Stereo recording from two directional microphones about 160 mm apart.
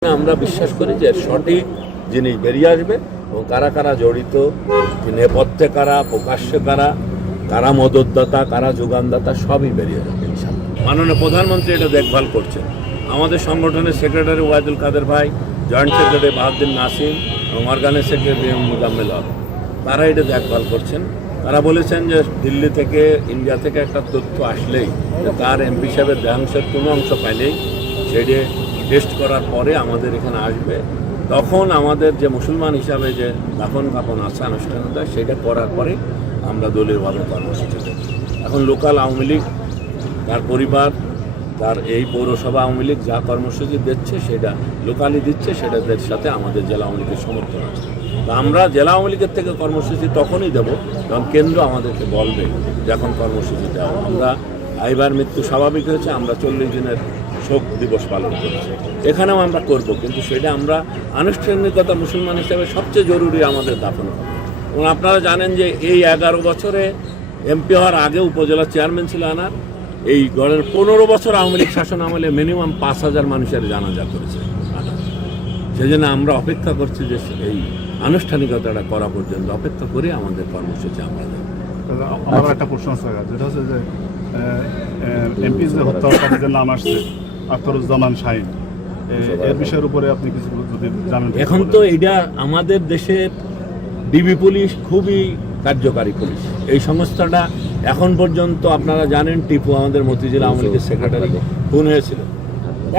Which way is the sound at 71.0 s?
50° left (ahead or behind).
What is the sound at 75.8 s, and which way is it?
Speech, 55° left (ahead or behind).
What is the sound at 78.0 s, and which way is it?
Speech, 50° left (ahead or behind).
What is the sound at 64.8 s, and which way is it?
Speech, 50° left (ahead or behind).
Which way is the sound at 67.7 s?
50° left (ahead or behind).